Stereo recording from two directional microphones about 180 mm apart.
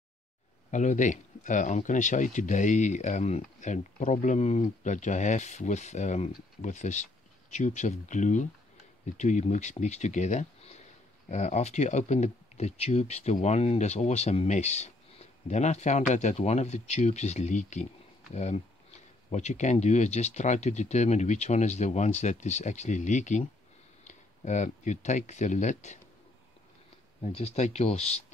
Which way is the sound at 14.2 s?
35° left (ahead or behind).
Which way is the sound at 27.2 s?
35° left (ahead or behind).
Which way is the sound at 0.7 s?
45° left (ahead or behind).